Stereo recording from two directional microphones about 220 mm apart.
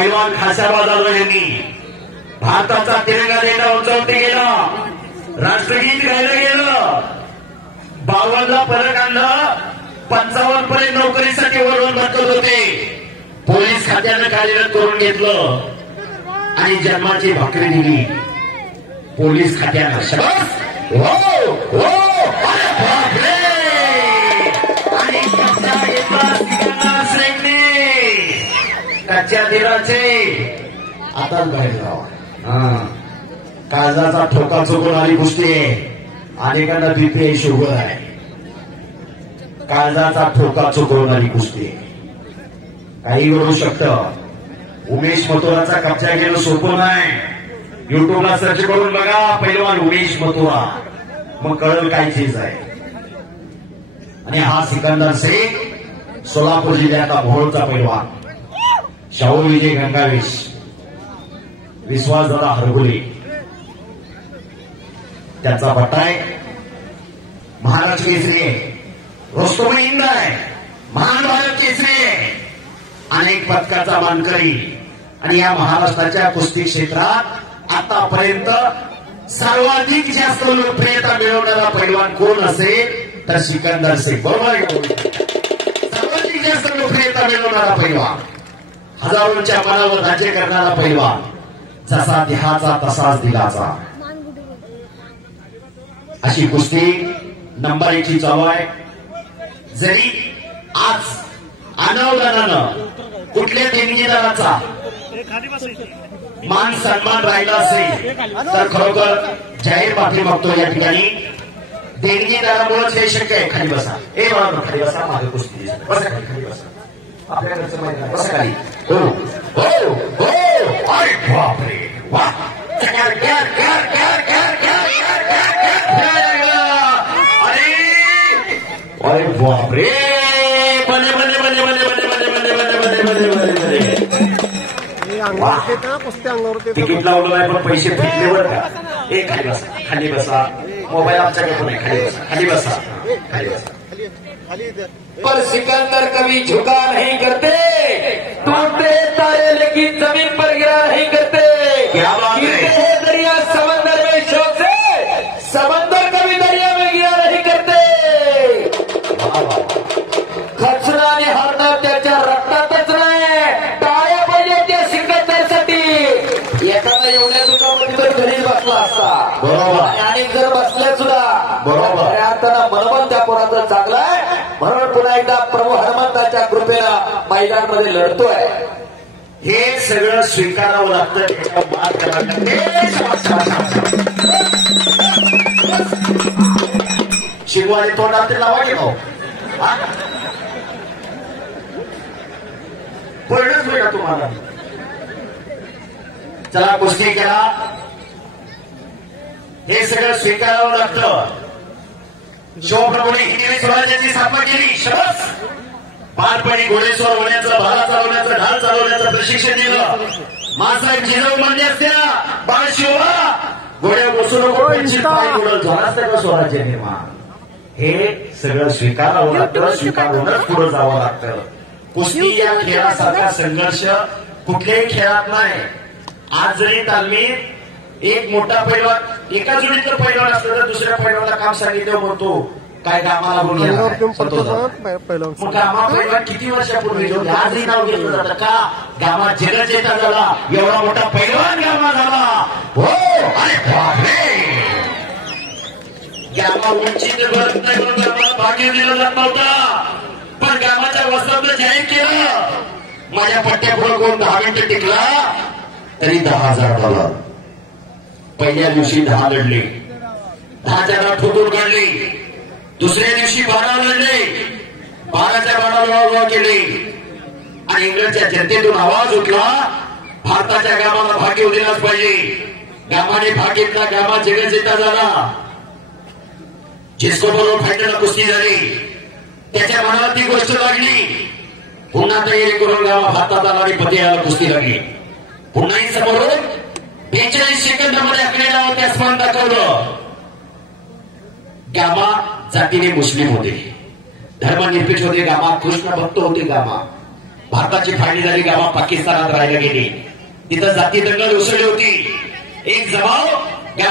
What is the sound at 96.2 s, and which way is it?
A man's voice, 15° right (ahead or behind).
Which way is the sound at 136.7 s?
10° right (ahead or behind).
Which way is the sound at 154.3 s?
10° right (ahead or behind).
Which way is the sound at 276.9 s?
25° right (ahead or behind).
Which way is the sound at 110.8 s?
20° right (ahead or behind).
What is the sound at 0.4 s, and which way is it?
Mantra, 10° right (ahead or behind).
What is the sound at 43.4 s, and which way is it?
A man's voice, 15° right (ahead or behind).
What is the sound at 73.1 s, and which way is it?
Music, 15° right (ahead or behind).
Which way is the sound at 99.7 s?
15° right (ahead or behind).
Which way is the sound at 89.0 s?
15° right (ahead or behind).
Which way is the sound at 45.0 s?
10° right (ahead or behind).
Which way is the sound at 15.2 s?
20° right (ahead or behind).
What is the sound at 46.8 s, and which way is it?
A man's voice, 10° right (ahead or behind).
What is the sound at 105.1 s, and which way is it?
Speech, 45° left (ahead or behind).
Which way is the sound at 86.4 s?
15° right (ahead or behind).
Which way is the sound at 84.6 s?
25° left (ahead or behind).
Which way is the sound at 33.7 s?
15° right (ahead or behind).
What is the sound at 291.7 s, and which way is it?
A man's voice, 25° right (ahead or behind).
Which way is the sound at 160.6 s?
15° right (ahead or behind).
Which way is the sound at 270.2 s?
25° right (ahead or behind).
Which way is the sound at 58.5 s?
30° right (ahead or behind).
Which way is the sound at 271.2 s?
25° right (ahead or behind).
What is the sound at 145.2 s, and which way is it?
A man's voice, 15° right (ahead or behind).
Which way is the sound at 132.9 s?
10° right (ahead or behind).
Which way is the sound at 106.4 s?
15° right (ahead or behind).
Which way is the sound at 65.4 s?
10° right (ahead or behind).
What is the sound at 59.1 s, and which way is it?
A man's voice, 15° right (ahead or behind).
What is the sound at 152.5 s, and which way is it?
Music, 15° right (ahead or behind).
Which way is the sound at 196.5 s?
15° right (ahead or behind).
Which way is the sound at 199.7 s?
15° right (ahead or behind).